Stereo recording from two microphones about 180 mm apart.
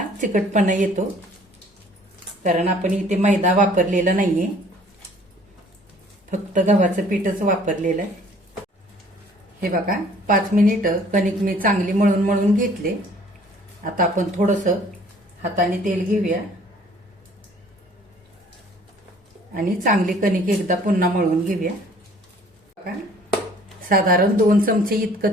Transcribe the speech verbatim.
चिकटपणा येतो, कारण आपण इथे मैदा वापरलेला नाहीये, फक्त गव्हाचं पीठच वापरलेलं आहे. हे बघा, पाच मिनिट कणिक मी चांगली मळून मळून घेतले. आता आपण थोडंसं हाताने तेल घेऊया आणि चांगली कणिक एकदा पुन्हा मळून घेऊया. बघा, साधारण दोन चमचे इतकं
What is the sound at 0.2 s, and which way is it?
Speech, 45° right (ahead or behind).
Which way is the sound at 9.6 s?
50° right (ahead or behind).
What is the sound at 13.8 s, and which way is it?
A woman's voice, 45° right (ahead or behind).